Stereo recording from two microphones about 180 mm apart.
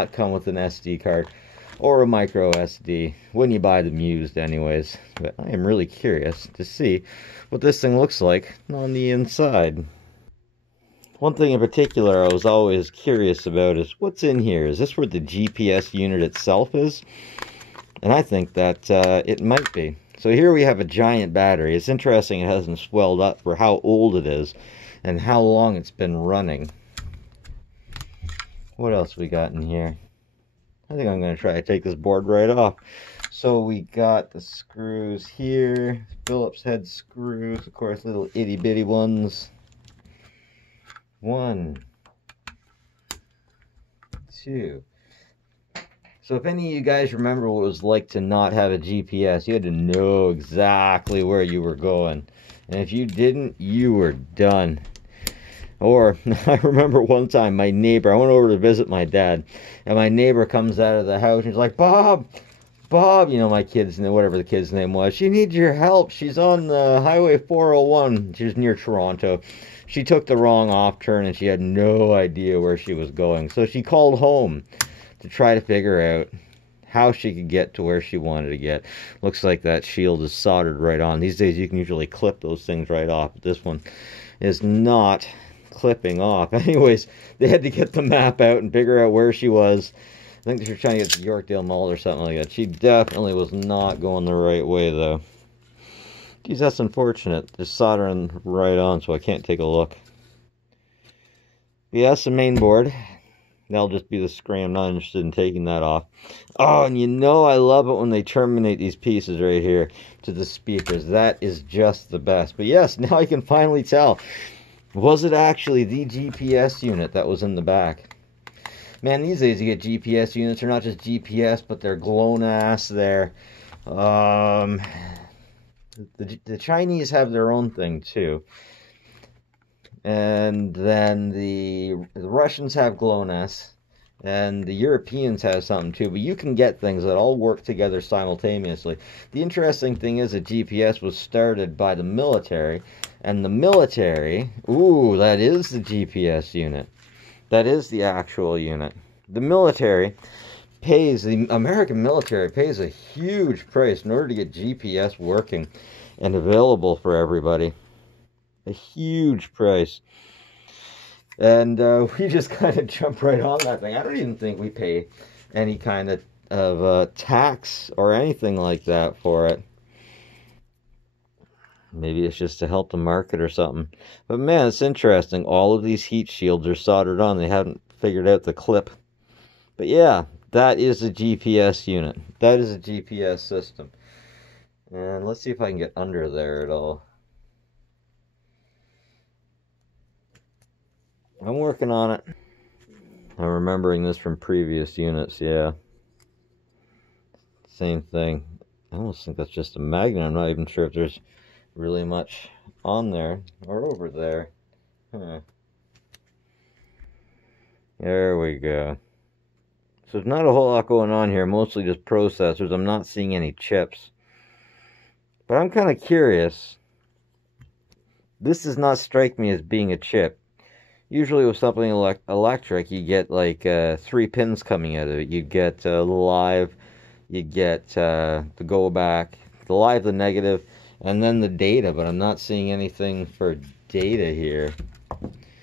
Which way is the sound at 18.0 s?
40° left (ahead or behind).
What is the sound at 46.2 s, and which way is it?
Speech, 60° left (ahead or behind).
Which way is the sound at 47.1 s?
55° left (ahead or behind).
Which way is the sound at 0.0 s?
55° left (ahead or behind).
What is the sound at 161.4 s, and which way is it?
Speech, 55° left (ahead or behind).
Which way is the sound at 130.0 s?
55° left (ahead or behind).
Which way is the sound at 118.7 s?
55° left (ahead or behind).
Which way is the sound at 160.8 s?
35° left (ahead or behind).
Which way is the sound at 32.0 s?
25° left (ahead or behind).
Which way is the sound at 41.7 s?
5° left (ahead or behind).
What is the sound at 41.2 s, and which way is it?
Speech, 55° left (ahead or behind).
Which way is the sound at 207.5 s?
10° left (ahead or behind).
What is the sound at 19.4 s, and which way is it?
Speech, 55° left (ahead or behind).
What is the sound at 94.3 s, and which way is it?
Speech, 45° left (ahead or behind).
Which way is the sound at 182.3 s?
45° left (ahead or behind).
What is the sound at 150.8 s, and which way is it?
Speech, 45° left (ahead or behind).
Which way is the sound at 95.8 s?
30° left (ahead or behind).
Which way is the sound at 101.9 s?
35° left (ahead or behind).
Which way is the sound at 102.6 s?
55° left (ahead or behind).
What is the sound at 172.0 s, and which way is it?
Speech, 30° left (ahead or behind).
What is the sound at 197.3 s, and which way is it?
Writing, 25° left (ahead or behind).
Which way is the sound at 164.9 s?
60° left (ahead or behind).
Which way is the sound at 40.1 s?
55° left (ahead or behind).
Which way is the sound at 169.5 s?
45° left (ahead or behind).